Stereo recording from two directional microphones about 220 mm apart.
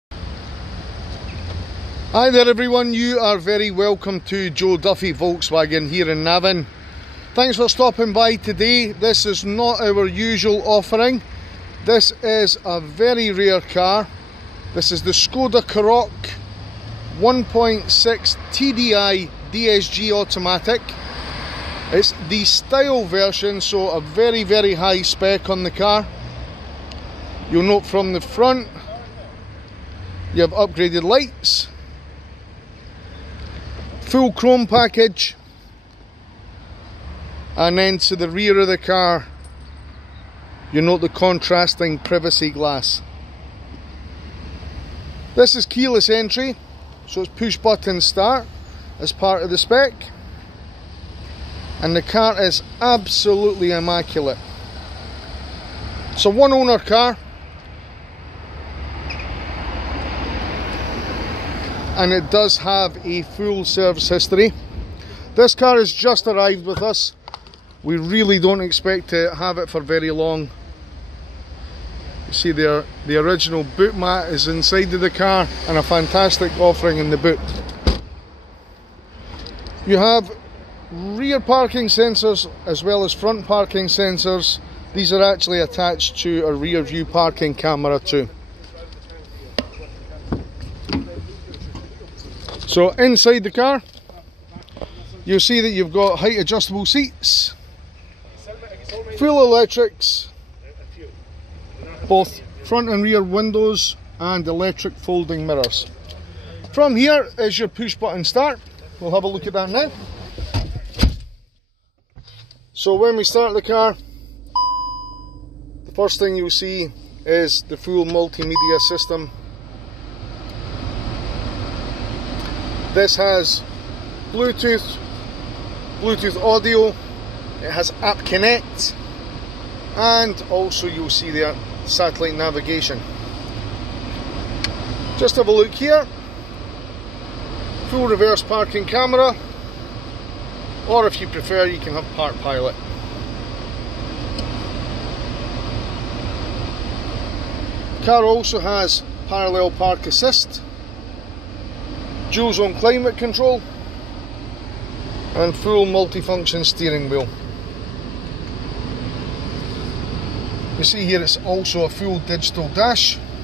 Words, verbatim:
Hi there everyone, you are very welcome to Joe Duffy Volkswagen here in Navan. Thanks for stopping by today. This is not our usual offering. This is a very rare car. This is the Skoda Karoq one point six T D I D S G automatic. It's the style version, so a very very high spec on the car. You'll note from the front you have upgraded lights, full chrome package, and then to the rear of the car you note the contrasting privacy glass. This is keyless entry, so it's push button start as part of the spec, and the car is absolutely immaculate. It's a one owner car, and it does have a full service history. This car has just arrived with us. We really don't expect to have it for very long. You see there, the original boot mat is inside of the car and a fantastic offering in the boot. You have rear parking sensors as well as front parking sensors. These are actually attached to a rear view parking camera too. So inside the car, you'll see that you've got height adjustable seats, full electrics, both front and rear windows, and electric folding mirrors. From here is your push button start. We'll have a look at that now. So when we start the car, the first thing you'll see is the full multimedia system. This has Bluetooth, Bluetooth audio, it has App Connect, and also you'll see there satellite navigation. Just have a look here. Full reverse parking camera, or if you prefer you can have Park Pilot. The car also has parallel park assist, dual zone climate control, and full multifunction steering wheel. You see here it's also a full digital dash.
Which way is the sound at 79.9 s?
5° left (ahead or behind).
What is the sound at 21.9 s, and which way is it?
A man's voice, centre (ahead or behind).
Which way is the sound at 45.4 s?
5° left (ahead or behind).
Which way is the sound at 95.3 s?
Centre (ahead or behind).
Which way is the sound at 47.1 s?
5° left (ahead or behind).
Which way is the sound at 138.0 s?
10° right (ahead or behind).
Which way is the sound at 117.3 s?
15° right (ahead or behind).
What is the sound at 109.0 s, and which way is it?
Speech, 15° right (ahead or behind).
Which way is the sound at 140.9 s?
5° right (ahead or behind).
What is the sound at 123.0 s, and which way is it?
Speech, 20° right (ahead or behind).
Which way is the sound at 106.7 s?
Centre (ahead or behind).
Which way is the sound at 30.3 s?
Centre (ahead or behind).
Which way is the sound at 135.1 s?
15° right (ahead or behind).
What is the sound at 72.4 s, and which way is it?
Speech, 5° right (ahead or behind).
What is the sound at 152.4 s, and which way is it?
Speech, 10° right (ahead or behind).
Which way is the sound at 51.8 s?
Centre (ahead or behind).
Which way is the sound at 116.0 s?
15° right (ahead or behind).